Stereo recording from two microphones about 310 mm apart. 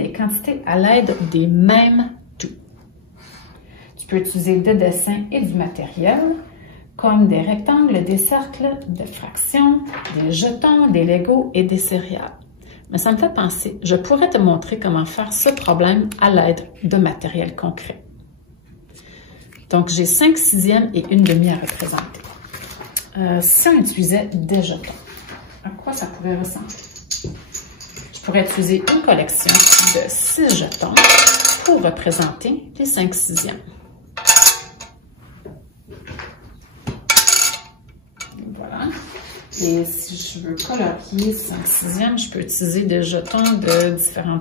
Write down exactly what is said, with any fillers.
les quantités à l'aide des mêmes tout. Tu peux utiliser des dessins et du matériel, comme des rectangles, des cercles, des fractions, des jetons, des Legos et des céréales. Mais ça me fait penser, je pourrais te montrer comment faire ce problème à l'aide de matériel concret. Donc, j'ai cinq sixièmes et une demi à représenter. Euh, si on utilisait des jetons, à quoi ça pourrait ressembler? Je pourrais utiliser une collection de six jetons pour représenter les cinq sixièmes. Voilà. Et si je veux colorier cinq sixièmes, je peux utiliser des jetons de différentes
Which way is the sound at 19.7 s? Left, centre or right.
Left.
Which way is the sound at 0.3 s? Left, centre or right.
Left.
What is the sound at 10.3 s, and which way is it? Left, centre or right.
A woman's voice, left.